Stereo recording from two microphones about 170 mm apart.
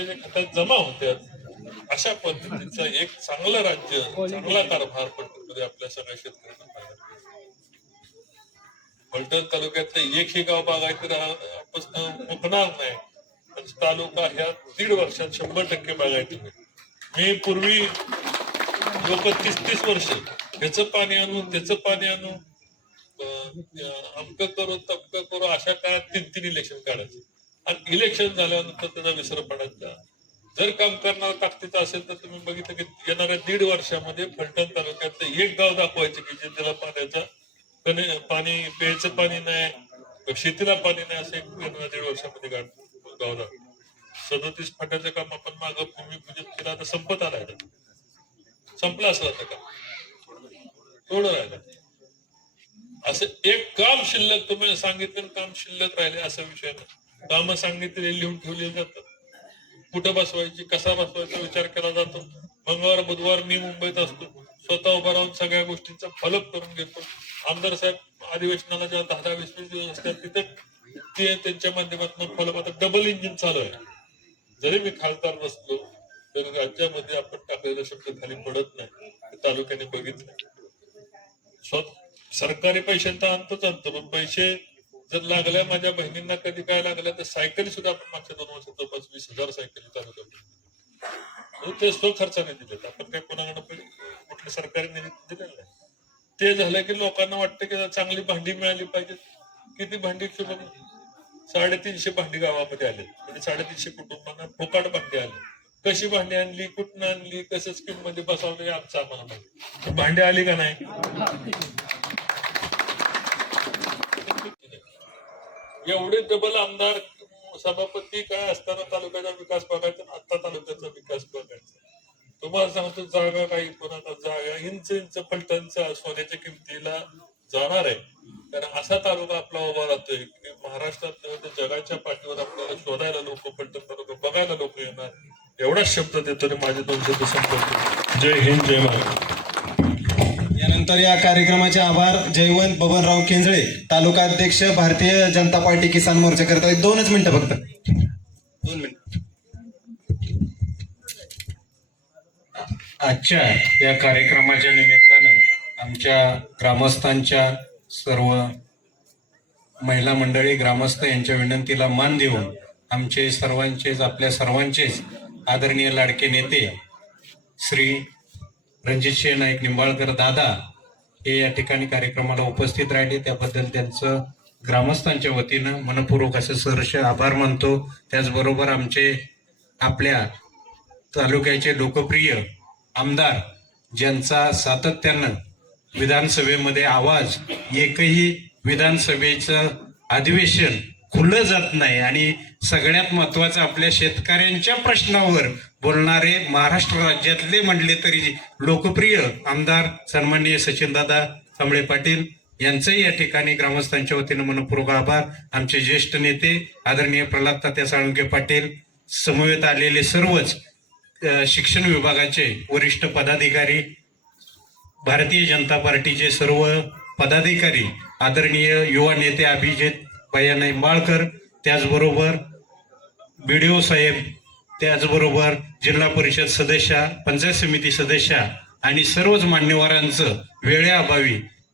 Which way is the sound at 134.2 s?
65° left (ahead or behind).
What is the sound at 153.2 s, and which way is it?
Speech, 70° left (ahead or behind).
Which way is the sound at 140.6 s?
60° left (ahead or behind).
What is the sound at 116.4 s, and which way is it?
Speech, 65° left (ahead or behind).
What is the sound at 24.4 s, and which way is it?
Speech, 40° left (ahead or behind).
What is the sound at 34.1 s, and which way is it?
Speech, 50° left (ahead or behind).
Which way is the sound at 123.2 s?
60° left (ahead or behind).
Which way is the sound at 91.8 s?
45° left (ahead or behind).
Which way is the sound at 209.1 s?
75° left (ahead or behind).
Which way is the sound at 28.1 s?
40° left (ahead or behind).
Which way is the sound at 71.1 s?
55° left (ahead or behind).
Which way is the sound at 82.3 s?
55° left (ahead or behind).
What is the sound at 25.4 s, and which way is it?
Speech, 60° left (ahead or behind).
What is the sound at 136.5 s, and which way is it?
Speech, 60° left (ahead or behind).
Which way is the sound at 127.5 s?
65° left (ahead or behind).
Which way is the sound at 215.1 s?
75° left (ahead or behind).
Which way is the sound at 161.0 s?
70° left (ahead or behind).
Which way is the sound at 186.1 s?
75° left (ahead or behind).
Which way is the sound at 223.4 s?
75° left (ahead or behind).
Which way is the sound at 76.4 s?
50° left (ahead or behind).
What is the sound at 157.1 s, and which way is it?
Speech, 40° left (ahead or behind).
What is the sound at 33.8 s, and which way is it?
Speech, 40° left (ahead or behind).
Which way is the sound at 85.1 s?
45° left (ahead or behind).